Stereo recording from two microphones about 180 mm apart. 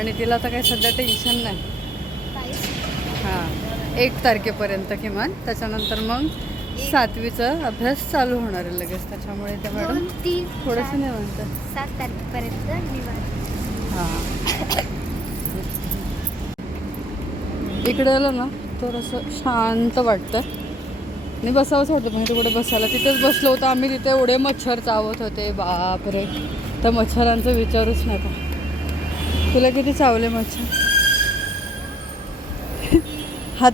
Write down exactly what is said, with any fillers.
आणि तिला आता काही सध्या टेन्शन नाही. हां, एक तारखेपर्यंत किमान, त्याच्यानंतर मग सातवीचा अभ्यास चालू होणार आहे लगेच. त्याच्यामुळे त्या मॅडम थोडंसं नाही म्हणतात सात तारखेपर्यंत निवांत. हां, इकडे आलं ना तर असं शांत वाटतं आणि बसावंच वाटतं. म्हणजे कुठं बसायला तिथेच बसलो होतो आम्ही, तिथे एवढे मच्छर चावत होते बापरे. त्या मच्छरांचं विचारूच नका. तुला किती चावले मच्छर? हात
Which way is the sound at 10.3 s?
5° left (ahead or behind).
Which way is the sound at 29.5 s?
50° left (ahead or behind).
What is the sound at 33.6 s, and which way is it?
Speech, 25° left (ahead or behind).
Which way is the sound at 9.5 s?
10° right (ahead or behind).